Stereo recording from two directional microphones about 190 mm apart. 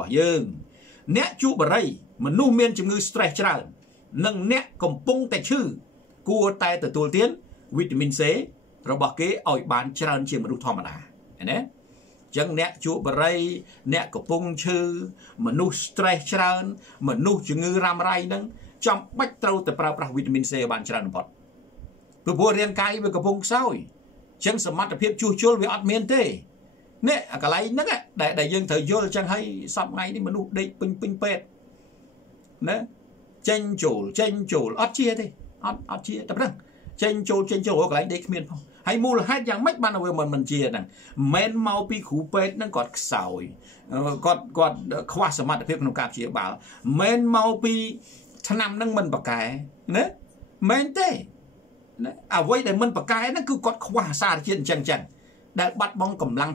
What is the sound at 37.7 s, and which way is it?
A man's voice, 15° left (ahead or behind).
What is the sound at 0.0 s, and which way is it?
Speech, 10° left (ahead or behind).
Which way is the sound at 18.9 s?
15° left (ahead or behind).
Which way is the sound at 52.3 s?
10° left (ahead or behind).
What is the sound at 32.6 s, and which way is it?
Speech, 15° left (ahead or behind).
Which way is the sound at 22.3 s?
15° left (ahead or behind).